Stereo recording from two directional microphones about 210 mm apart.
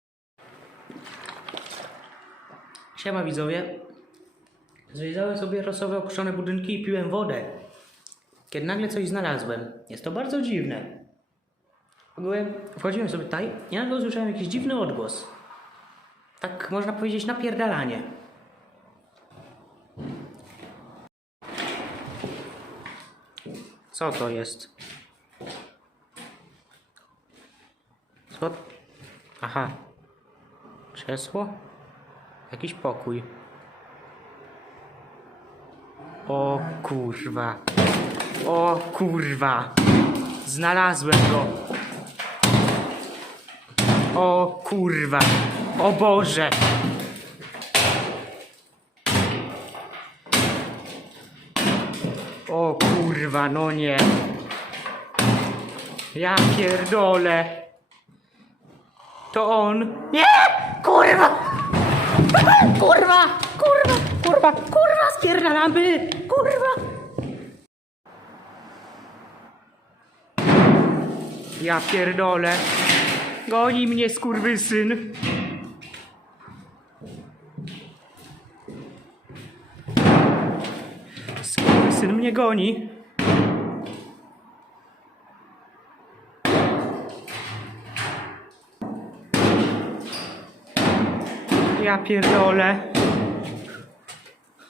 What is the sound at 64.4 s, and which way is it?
A woman's voice, 10° left (ahead or behind).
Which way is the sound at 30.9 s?
Centre (ahead or behind).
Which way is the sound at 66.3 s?
5° right (ahead or behind).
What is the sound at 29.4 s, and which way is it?
Speech, centre (ahead or behind).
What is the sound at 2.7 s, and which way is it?
Speech, centre (ahead or behind).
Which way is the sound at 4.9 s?
5° right (ahead or behind).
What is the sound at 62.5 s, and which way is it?
A woman's voice, 15° left (ahead or behind).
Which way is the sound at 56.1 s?
Centre (ahead or behind).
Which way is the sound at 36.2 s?
5° right (ahead or behind).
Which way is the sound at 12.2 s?
Centre (ahead or behind).